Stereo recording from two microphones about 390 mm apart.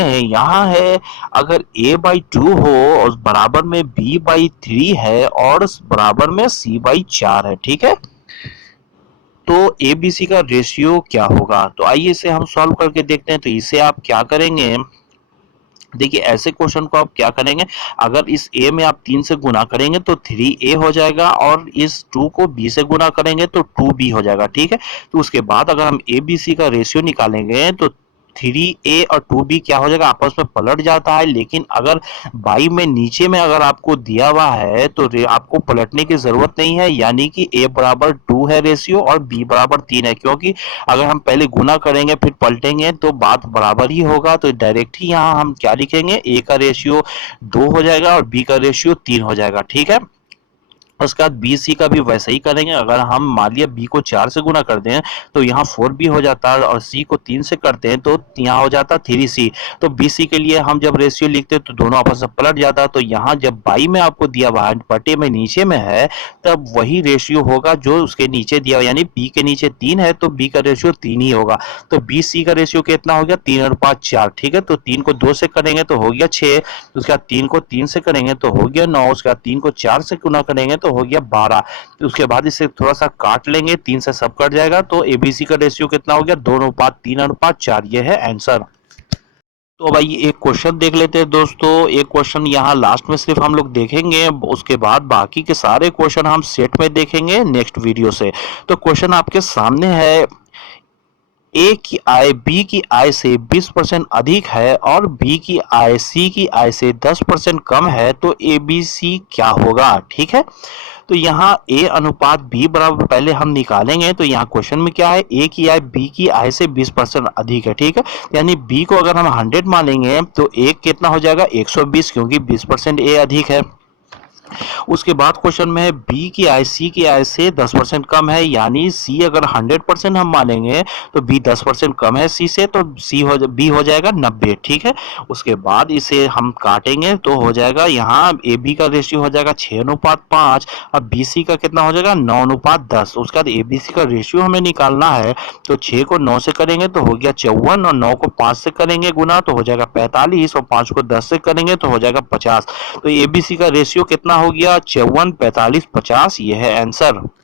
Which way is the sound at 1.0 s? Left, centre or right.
Left.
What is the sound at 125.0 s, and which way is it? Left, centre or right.
Speech, left.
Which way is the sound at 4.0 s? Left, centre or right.
Left.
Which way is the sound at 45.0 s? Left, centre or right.
Left.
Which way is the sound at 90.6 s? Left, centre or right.
Left.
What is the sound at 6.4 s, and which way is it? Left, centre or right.
Speech, left.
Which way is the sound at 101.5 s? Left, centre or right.
Left.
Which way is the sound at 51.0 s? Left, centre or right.
Left.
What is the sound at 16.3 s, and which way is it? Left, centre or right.
Speech, left.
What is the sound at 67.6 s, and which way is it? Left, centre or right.
Speech, left.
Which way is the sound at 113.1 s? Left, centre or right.
Left.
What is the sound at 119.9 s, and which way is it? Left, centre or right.
Speech, left.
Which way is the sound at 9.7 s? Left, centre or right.
Left.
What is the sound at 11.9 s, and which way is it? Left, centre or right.
Speech, left.